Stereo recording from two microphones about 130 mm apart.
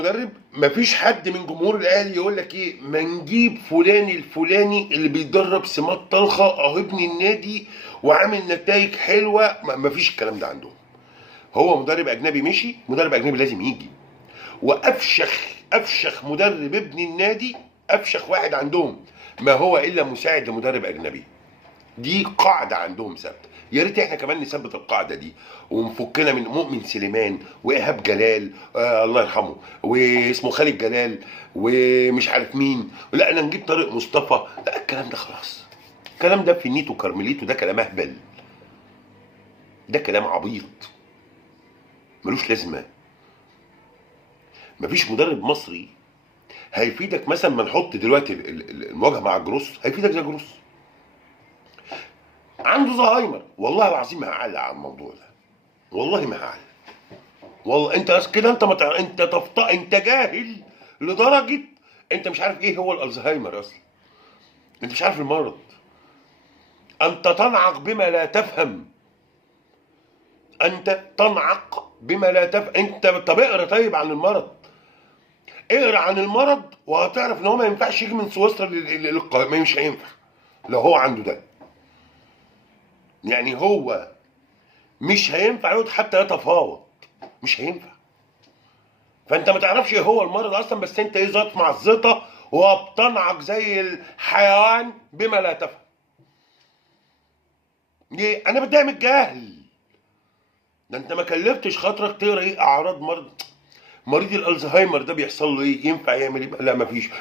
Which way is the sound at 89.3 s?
15° left (ahead or behind).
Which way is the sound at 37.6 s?
10° left (ahead or behind).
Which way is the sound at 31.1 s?
15° left (ahead or behind).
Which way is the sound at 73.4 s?
30° left (ahead or behind).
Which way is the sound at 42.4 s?
10° left (ahead or behind).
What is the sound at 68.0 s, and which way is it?
A man's voice, 25° left (ahead or behind).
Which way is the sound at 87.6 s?
25° left (ahead or behind).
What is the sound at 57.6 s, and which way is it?
Speech, 10° left (ahead or behind).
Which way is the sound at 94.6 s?
30° left (ahead or behind).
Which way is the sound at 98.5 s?
25° left (ahead or behind).